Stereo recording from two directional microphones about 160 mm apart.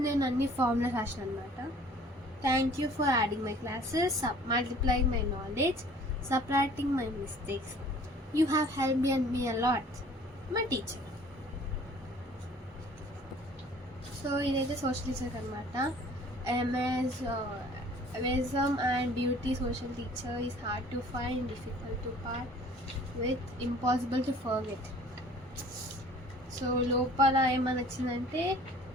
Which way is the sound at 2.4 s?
20° right (ahead or behind).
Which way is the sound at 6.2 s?
15° right (ahead or behind).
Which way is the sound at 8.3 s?
20° right (ahead or behind).